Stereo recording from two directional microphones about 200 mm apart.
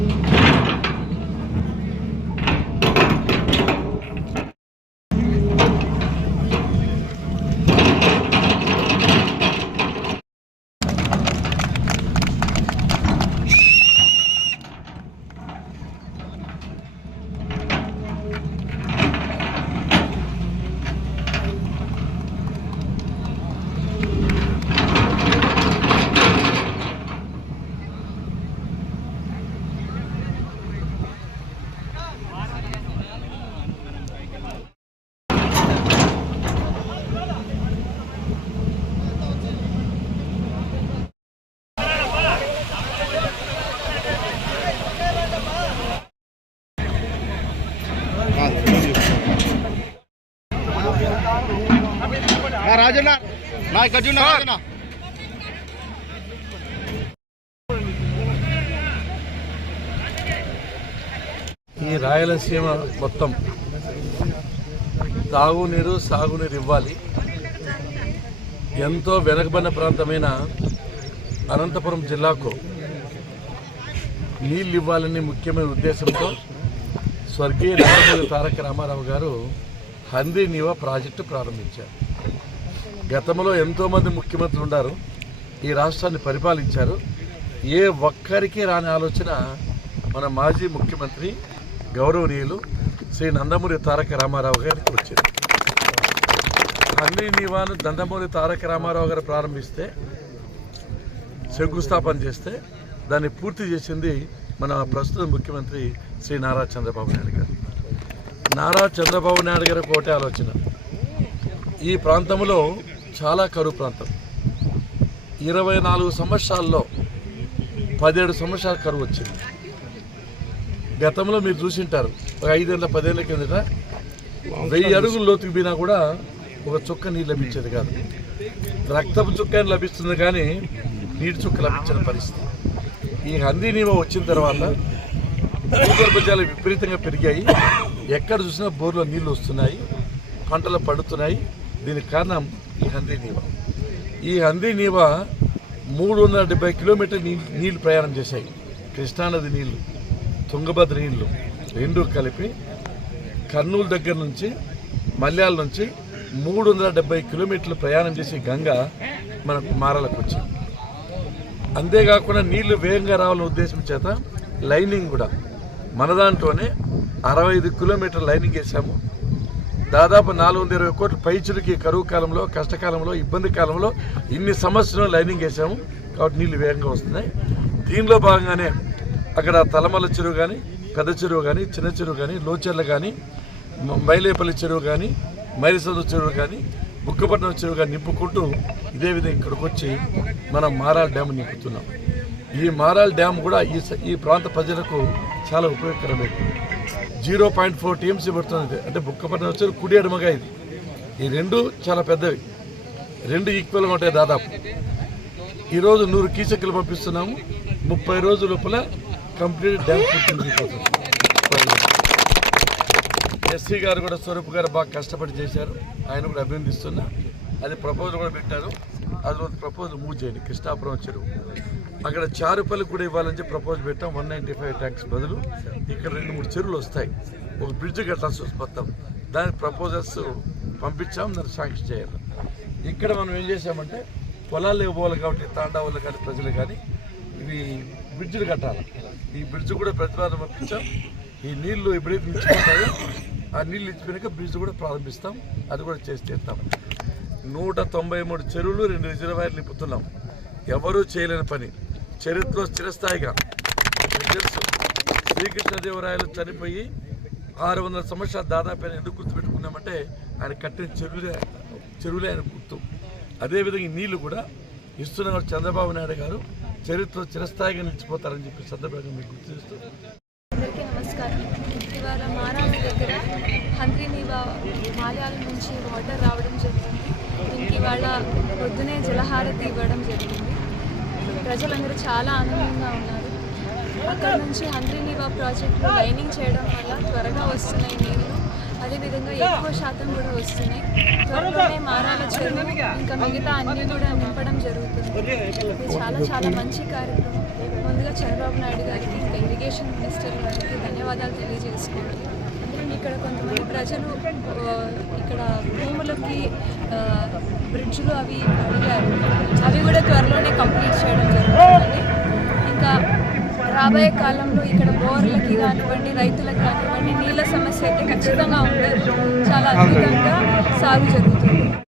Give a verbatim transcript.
రాజన్న నా ఇక్కడ రాజన్న ఈ రాయలసీమ మొత్తం తాగునీరు సాగునీరు ఇవ్వాలి. ఎంతో వెనకబడిన ప్రాంతమైన అనంతపురం జిల్లాకు నీళ్ళు ఇవ్వాలని ముఖ్యమైన ఉద్దేశంతో స్వర్గీయ నందమూరి తారక రామారావు గారు హంద్రీ నీవా ప్రాజెక్టు ప్రారంభించారు. గతంలో ఎంతోమంది ముఖ్యమంత్రులు ఉన్నారు, ఈ రాష్ట్రాన్ని పరిపాలించారు. ఏ ఒక్కరికి రాని ఆలోచన మన మాజీ ముఖ్యమంత్రి గౌరవనీయులు శ్రీ నందమూరి తారక రామారావు గారికి వచ్చింది. హంద్రీ నీవాను నందమూరి తారక రామారావు గారు ప్రారంభిస్తే, శంకుస్థాపన చేస్తే దాన్ని పూర్తి చేసింది మన ప్రస్తుత ముఖ్యమంత్రి శ్రీ నారా చంద్రబాబు నాయుడు గారు. నారా చంద్రబాబు నాయుడు గారు ఒకటే ఆలోచన, ఈ ప్రాంతంలో చాలా కరువు ప్రాంతం. ఇరవై నాలుగు సంవత్సరాల్లో పదిహేడు సంవత్సరాల కరువు వచ్చింది. గతంలో మీరు చూసింటారు, ఒక ఐదేళ్ళ పదేళ్ల కిందట వెయ్యి అడుగులు లోతుకు పోయినా కూడా ఒక చుక్క నీళ్ళు లభించేది కాదు. రక్తపు చుక్క లభిస్తుంది కానీ నీటి చుక్క లభించిన పరిస్థితి. ఈ హంద్రీ నీవా వచ్చిన తర్వాత భూగర్భ జలాలు విపరీతంగా పెరిగాయి. ఎక్కడ చూసినా బోర్లో నీళ్లు వస్తున్నాయి, పంటలు పడుతున్నాయి. దీనికి కారణం ఈ హంద్రీ నీవా. ఈ హంద్రీ నీవా మూడు వందల డెబ్బై కిలోమీటర్ నీ నీళ్లు ప్రయాణం చేశాయి. కృష్ణానది నీళ్లు, తుంగభద్ర నీళ్లు రెండు కలిపి కర్నూలు దగ్గర నుంచి మల్యాల నుంచి మూడు వందల డెబ్బై కిలోమీటర్లు ప్రయాణం చేసి గంగ మనకు మారాలకు వచ్చింది. అంతేకాకుండా నీళ్లు వేగంగా రావాలనే ఉద్దేశం చేత లైనింగ్ కూడా మన దాంట్లోనే అరవై ఐదు కిలోమీటర్ లైనింగ్ వేసాము. దాదాపు నాలుగు వందల ఇరవై కోట్ల పైచులకి కరువు కాలంలో, కష్టకాలంలో, ఇబ్బంది కాలంలో ఇన్ని సంవత్సరాలు లైనింగ్ వేసాము. కాబట్టి నీళ్లు వేగంగా వస్తున్నాయి. దీనిలో భాగంగానే అక్కడ తలమల్ల చెరువు కానీ, పెద్ద చెరువు కానీ, చిన్న చెరువు కానీ, లోచెర్ల కానీ, మైలేపల్లి చెరువు కానీ, మైలసందు చెరువు కానీ, బుక్కపట్నం చెరువు కానీ నింపుకుంటూ ఇదే విధంగా ఇక్కడికి వచ్చి మనం మారాల్ డ్యామ్ నింపుతున్నాం. ఈ మారాల్ డ్యామ్ కూడా ఈ ఈ ప్రాంత ప్రజలకు చాలా ఉపయోగకరమైంది. జీరో పాయింట్ ఫోర్ టీఎంసీ పడుతుంది. అంటే బుక్కపట్నం వచ్చేది కుడి ఎడమగా ఇది. ఈ రెండు చాలా పెద్దవి, రెండు ఈక్వల్గా ఉంటాయి దాదాపు. ఈరోజు నూరు కీచకులు పంపిస్తున్నాము. ముప్పై రోజుల లోపల కంప్లీట్ డ్యామ్ పూర్తి. ఎస్సీ గారు కూడా, స్వరూప్ గారు బాగా కష్టపడి చేశారు. ఆయన కూడా అభినందిస్తున్నా. అది ప్రపోజల్ కూడా పెట్టారు. అది ప్రపోజల్ మూవ్ చేయండి. కృష్ణాపురం చెరువు అక్కడ చారుపల్లి కూడా ఇవ్వాలని చెప్పి ప్రపోజల్ పెట్టాం. వన్ నైంటీ ఫైవ్ ట్యాక్స్ బదులు ఇక్కడ రెండు మూడు చెరువులు వస్తాయి. ఒక బ్రిడ్జ్ కట్టాల్సి వస్తుంది మొత్తం. దానికి ప్రపోజల్స్ పంపించాం. దాన్ని శాంక్షన్ చేయాలి. ఇక్కడ మనం ఏం చేసామంటే పొలాలు ఇవ్వాలి కాబట్టి తాండావులు కానీ ప్రజలు కానీ ఇవి బ్రిడ్జ్లు కట్టాలి. ఈ బ్రిడ్జ్ కూడా ప్రతిపాదన పంపించాం. ఈ నీళ్లు ఎప్పుడైతే ఇచ్చిపోతాయో ఆ నీళ్ళు ఇచ్చిపోయాక బ్రిడ్జ్ కూడా ప్రారంభిస్తాం. అది కూడా చేసి తీస్తాం. నూట తొంభై మూడు చెరువులు, రెండు రిజర్వాయర్లు నింపుతున్నాం. ఎవరూ చేయలేని పని. చరిత్రలో స్థిరస్థాయిగా శ్రీకృష్ణదేవరాయలు చనిపోయి ఆరు వందల సంవత్సరాలు దాదాపు ఆయన ఎందుకు గుర్తుపెట్టుకున్నామంటే ఆయన కట్టిన చెరువులే చెరువులే ఆయన గుర్తు. అదేవిధంగా ఈ నీళ్లు కూడా ఇస్తున్న చంద్రబాబు నాయుడు గారు చరిత్రలో చిరస్థాయిగా నిలిచిపోతారని చెప్పి సందర్భంగా మీకు గుర్తు చేస్తూ అందరికీ నమస్కారం. ఇవాళ మారాలి దగ్గర హంద్రీనీవా మాల్యాల నుంచి వాటర్ రావడం జరిగింది. దీనికి ఇవాళ పొద్దునే జలహారతి ఇవ్వడం జరిగింది. ప్రజలందరూ చాలా ఆనందంగా ఉన్నారు. అక్కడ నుంచి హంద్రీనీవా ప్రాజెక్టులో లైనింగ్ చేయడం వల్ల త్వరగా వస్తున్నాయి నీళ్లు. అదేవిధంగా ఎక్కువ శాతం కూడా వస్తున్నాయి. త్వరలోనే మారాల చెరువు ఇంకా మిగతా అన్నీ కూడా నింపడం జరుగుతుంది. ఇది చాలా చాలా మంచి కార్యక్రమం. ముందుగా చంద్రబాబు నాయుడు గారికి ఇంకా ఇరిగేషన్ మినిస్టర్ గారికి ధన్యవాదాలు తెలియజేసుకోవాలి. ఇక్కడ కొంతమంది ప్రజలు ఇక్కడ భూములకి బ్రిడ్జ్లు అవి అడిగారు. అవి కూడా త్వరలోనే కంప్లీట్ చేయడం జరుగుతుంది. ఇంకా రాబోయే కాలంలో ఇక్కడ బోర్లకి కానివ్వండి, రైతులకు కానివ్వండి నీళ్ళ సమస్య అయితే ఖచ్చితంగా ఉండదు. చాలా అద్భుతంగా సాగు జరుగుతుంది.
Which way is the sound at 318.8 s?
25° right (ahead or behind).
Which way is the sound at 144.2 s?
30° left (ahead or behind).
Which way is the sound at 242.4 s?
35° left (ahead or behind).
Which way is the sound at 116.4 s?
5° left (ahead or behind).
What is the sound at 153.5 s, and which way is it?
A man's voice, centre (ahead or behind).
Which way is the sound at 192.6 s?
Centre (ahead or behind).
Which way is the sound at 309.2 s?
30° right (ahead or behind).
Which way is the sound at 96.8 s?
30° right (ahead or behind).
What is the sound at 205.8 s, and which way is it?
Speech, 5° left (ahead or behind).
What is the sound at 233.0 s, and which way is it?
Speech, 30° left (ahead or behind).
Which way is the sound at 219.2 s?
5° left (ahead or behind).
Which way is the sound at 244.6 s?
15° left (ahead or behind).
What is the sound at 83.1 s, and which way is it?
Speech, 5° left (ahead or behind).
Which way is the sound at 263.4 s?
20° left (ahead or behind).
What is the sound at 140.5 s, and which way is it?
A man's voice, centre (ahead or behind).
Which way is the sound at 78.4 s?
Centre (ahead or behind).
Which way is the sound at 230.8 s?
Centre (ahead or behind).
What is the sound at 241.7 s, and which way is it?
Speech, 20° left (ahead or behind).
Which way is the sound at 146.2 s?
25° left (ahead or behind).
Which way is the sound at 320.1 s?
25° right (ahead or behind).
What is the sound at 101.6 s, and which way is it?
Speech, centre (ahead or behind).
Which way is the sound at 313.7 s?
5° left (ahead or behind).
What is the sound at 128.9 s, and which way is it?
Speech, 5° left (ahead or behind).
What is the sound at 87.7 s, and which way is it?
Speech, 25° left (ahead or behind).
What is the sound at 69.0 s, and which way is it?
Speech, 25° left (ahead or behind).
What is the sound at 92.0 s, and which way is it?
Speech, 5° left (ahead or behind).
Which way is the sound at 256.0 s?
Centre (ahead or behind).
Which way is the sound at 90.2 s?
5° left (ahead or behind).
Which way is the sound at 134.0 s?
30° left (ahead or behind).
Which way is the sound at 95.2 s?
25° left (ahead or behind).